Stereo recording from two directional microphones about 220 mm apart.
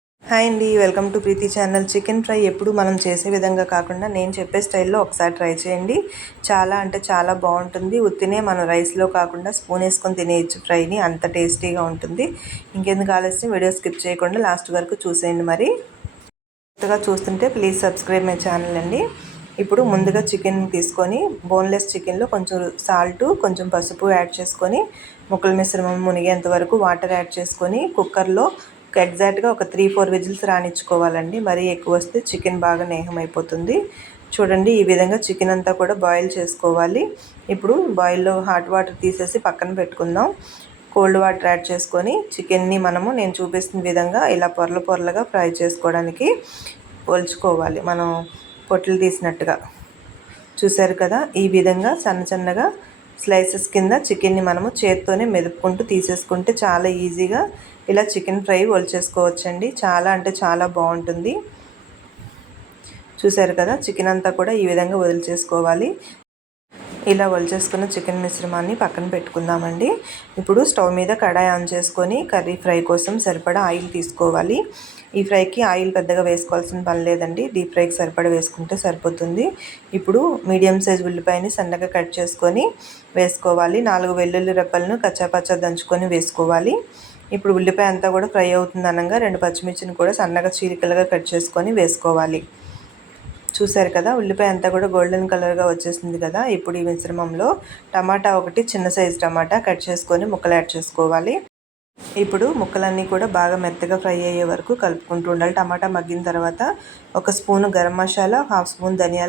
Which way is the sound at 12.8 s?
10° right (ahead or behind).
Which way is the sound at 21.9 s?
10° right (ahead or behind).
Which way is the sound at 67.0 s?
5° right (ahead or behind).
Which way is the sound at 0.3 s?
15° right (ahead or behind).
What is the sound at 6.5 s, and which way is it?
A woman's voice, 10° right (ahead or behind).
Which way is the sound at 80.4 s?
5° right (ahead or behind).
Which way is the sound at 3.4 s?
5° left (ahead or behind).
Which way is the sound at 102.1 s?
10° right (ahead or behind).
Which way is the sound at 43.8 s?
10° right (ahead or behind).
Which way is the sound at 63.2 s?
5° right (ahead or behind).